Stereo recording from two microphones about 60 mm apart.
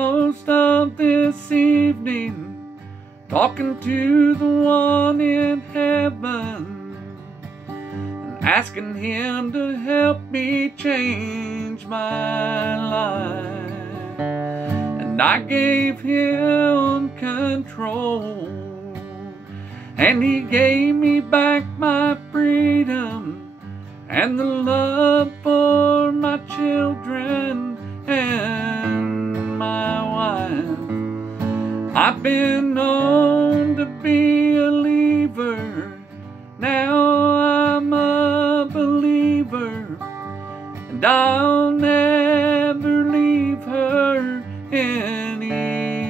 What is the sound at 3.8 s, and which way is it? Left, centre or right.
Music, left.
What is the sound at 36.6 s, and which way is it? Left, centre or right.
Music, left.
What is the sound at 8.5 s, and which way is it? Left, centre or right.
Music, left.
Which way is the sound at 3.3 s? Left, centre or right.
Left.